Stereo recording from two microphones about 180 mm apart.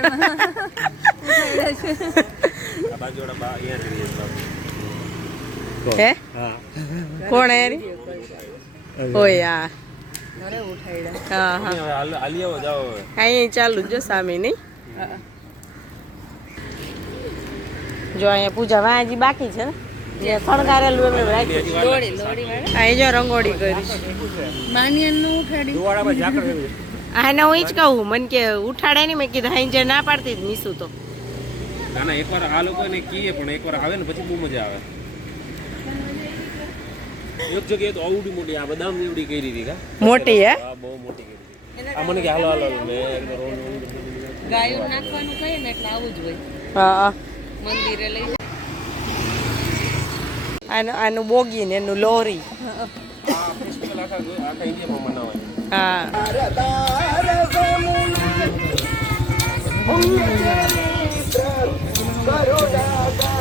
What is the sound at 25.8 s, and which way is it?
Speech, 15° right (ahead or behind).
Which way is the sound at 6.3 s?
70° left (ahead or behind).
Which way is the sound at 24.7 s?
90° left.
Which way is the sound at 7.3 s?
15° left (ahead or behind).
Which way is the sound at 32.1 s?
75° left (ahead or behind).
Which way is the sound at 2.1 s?
15° left (ahead or behind).